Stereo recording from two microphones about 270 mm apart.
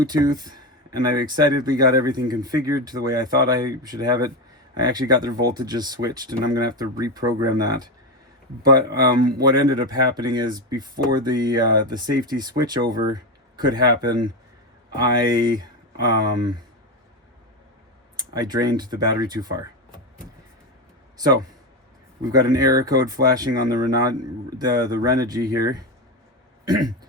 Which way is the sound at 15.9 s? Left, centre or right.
Right.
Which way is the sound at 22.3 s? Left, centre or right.
Centre.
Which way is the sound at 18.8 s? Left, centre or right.
Centre.